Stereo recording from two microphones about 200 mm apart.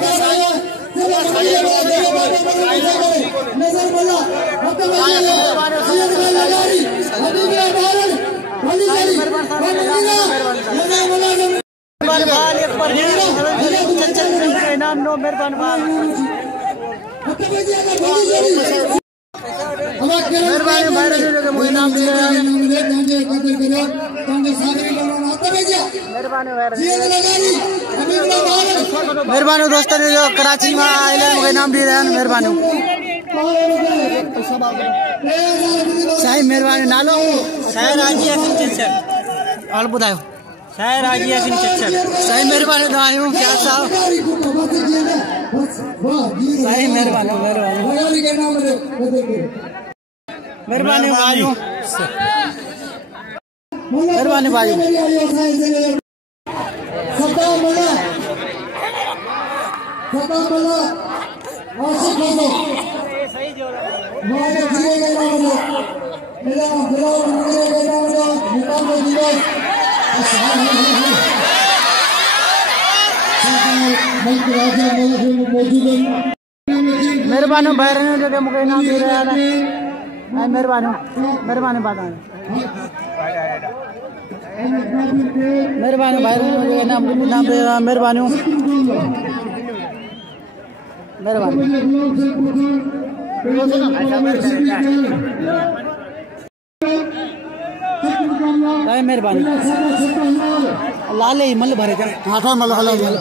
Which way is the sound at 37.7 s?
Centre (ahead or behind).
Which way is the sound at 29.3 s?
20° right (ahead or behind).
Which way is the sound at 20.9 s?
25° right (ahead or behind).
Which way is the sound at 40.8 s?
5° left (ahead or behind).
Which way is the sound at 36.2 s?
55° right (ahead or behind).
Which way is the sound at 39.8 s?
30° right (ahead or behind).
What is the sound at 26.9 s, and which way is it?
A man's voice, 55° right (ahead or behind).